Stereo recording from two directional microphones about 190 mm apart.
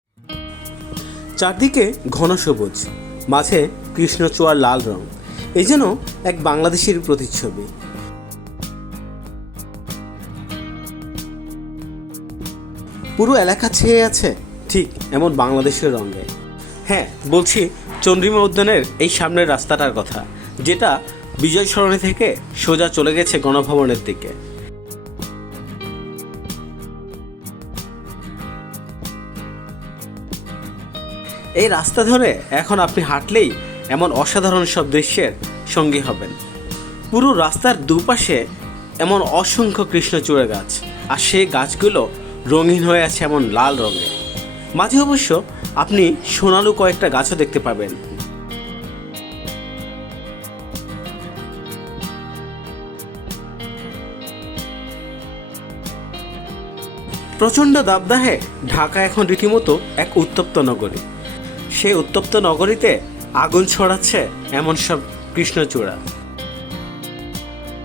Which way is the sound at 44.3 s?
5° left (ahead or behind).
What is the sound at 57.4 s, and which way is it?
Speech, 15° left (ahead or behind).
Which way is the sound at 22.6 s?
10° left (ahead or behind).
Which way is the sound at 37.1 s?
10° left (ahead or behind).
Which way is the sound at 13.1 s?
15° left (ahead or behind).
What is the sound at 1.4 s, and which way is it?
Speech, 20° left (ahead or behind).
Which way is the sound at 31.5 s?
15° left (ahead or behind).